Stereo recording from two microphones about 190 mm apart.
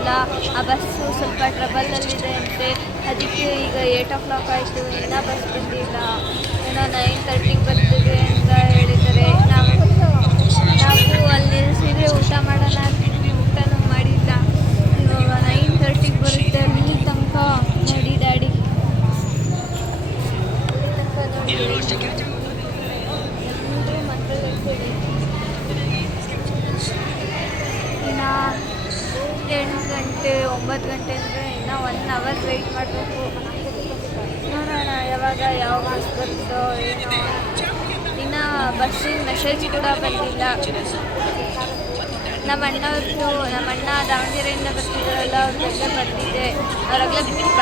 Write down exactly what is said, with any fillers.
ಆ ಬಸ್ಸು ಸ್ವಲ್ಪ ಟ್ರಬಲಲ್ಲಿದೆ ಅಂತೆ, ಅದಕ್ಕೆ ಈಗ ಏಟ್ ಓ ಕ್ಲಾಕ್ ಆಯಿತು, ಇನ್ನೂ ಬಸ್ ಬಂದಿಲ್ಲ, ಏನೋ ನೈನ್ ತರ್ಟಿಗೆ ಬರ್ತಿದೆ ಅಂತ ಹೇಳಿದ್ದಾರೆ. ನಾವು ನಾವು ಅಲ್ಲಿ ನಿಲ್ಲಿಸಿದ್ರೆ ಊಟ ಮಾಡೋಣ ಅಂತಿದ್ವಿ, ಊಟನೂ ಮಾಡಿಲ್ಲ. ಇವಾಗ ನೈನ್ ತರ್ಟಿಗೆ ಬರುತ್ತೆ, ಅಲ್ಲಿ ತನಕ ನೋಡಿ ಡ್ಯಾಡಿ, ಅಲ್ಲಿ ತನಕ ನೋಡಿ ಎಲ್ಲರೂ ಮಂತ್ರಾಲಯಕ್ಕೆ ಇನ್ನು ಎಂಟು ಗಂಟೆ ಒಂಬತ್ತು ಗಂಟೆ ಅಂದರೆ ಇನ್ನೂ ಒನ್ ಅವರ್ ವೆಯ್ಟ್ ಮಾಡಬೇಕು. ನೋಡೋಣ ಯಾವಾಗ ಯಾವ ಬಸ್ ಬರುತ್ತೋ ಏನೋ, ಇನ್ನು ಬಸ್ಸಿನ ಮೆಸೇಜ್ ಕೂಡ ಬಂದಿಲ್ಲ. ನಮ್ಮ ಅಣ್ಣವ್ರದ್ದು ನಮ್ಮ ಅಣ್ಣ ದಾವಣಗೆರೆಯಿಂದ ಬರ್ತಿದ್ದಾರಲ್ಲ, ಅವ್ರಿಗೆಲ್ಲ ಬಂದಿದೆ, ಅವರಾಗಲೇ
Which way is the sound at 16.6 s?
20° left (ahead or behind).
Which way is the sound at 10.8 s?
15° right (ahead or behind).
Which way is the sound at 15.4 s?
Centre (ahead or behind).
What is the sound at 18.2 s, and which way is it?
Vehicle, 30° left (ahead or behind).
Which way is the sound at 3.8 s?
Centre (ahead or behind).